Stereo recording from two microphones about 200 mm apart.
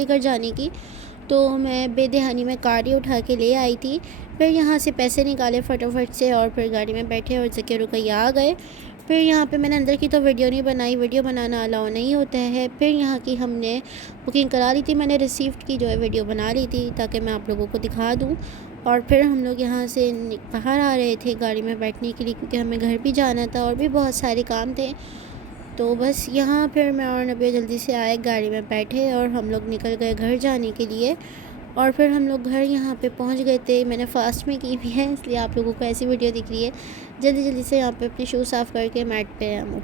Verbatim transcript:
लेकर जाने की, तो मैं बेदहानी में गाड़ी उठा के ले आई थी। फिर यहाँ से पैसे निकाले फटाफट से और फिर गाड़ी में बैठे और ज़की रुकैया आ गए। फिर यहाँ पे मैंने अंदर की तो वीडियो नहीं बनाई, वीडियो बनाना अलाउ नहीं होता है। फिर यहाँ की हमने बुकिंग करा ली थी, मैंने रिसीप्ट की जो है वीडियो बना ली थी ताकि मैं आप लोगों को दिखा दूँ। और फिर हम लोग यहाँ से बाहर आ रहे थे गाड़ी में बैठने के लिए, क्योंकि हमें घर भी जाना था और भी बहुत सारे काम थे। तो बस यहाँ फिर मैं और नबी जल्दी से आए, गाड़ी में बैठे और हम लोग निकल गए घर जाने के लिए। और फिर हम लोग घर यहाँ पे पहुँच गए थे। मैंने फ़ास्ट में की भी है, इसलिए आप लोगों को ऐसी वीडियो दिख रही है। जल्दी जल्दी से यहाँ पे अपने शूज़ साफ़ करके मैट पे हम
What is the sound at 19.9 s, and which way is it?
Speech, 40° right (ahead or behind).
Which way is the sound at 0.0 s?
40° right (ahead or behind).